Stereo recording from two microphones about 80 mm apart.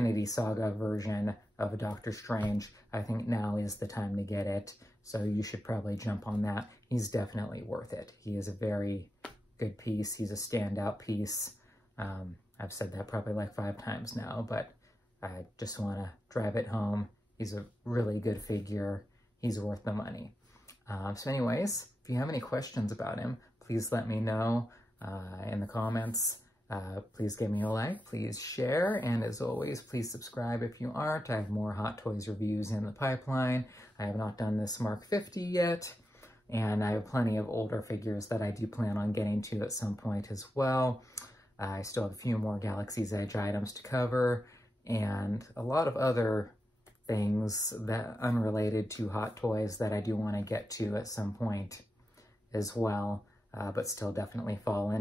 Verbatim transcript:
Infinity Saga version of Doctor Strange. I think now is the time to get it, so you should probably jump on that. He's definitely worth it. He is a very good piece. He's a standout piece. Um, I've said that probably like five times now, but I just want to drive it home. He's a really good figure. He's worth the money. Uh, so anyways, if you have any questions about him, please let me know uh, in the comments. Uh, please give me a like, please share, and as always, please subscribe if you aren't. I have more Hot Toys reviews in the pipeline. I have not done this Mark fifty yet, and I have plenty of older figures that I do plan on getting to at some point as well. Uh, I still have a few more Galaxy's Edge items to cover, and a lot of other things that unrelated to Hot Toys that I do want to get to at some point as well, uh, but still definitely fall in.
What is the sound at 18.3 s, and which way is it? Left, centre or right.
Speech, left.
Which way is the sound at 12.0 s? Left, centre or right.
Left.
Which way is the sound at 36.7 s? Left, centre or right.
Left.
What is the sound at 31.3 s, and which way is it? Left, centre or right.
Speech, centre.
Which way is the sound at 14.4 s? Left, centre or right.
Left.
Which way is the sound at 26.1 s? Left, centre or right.
Left.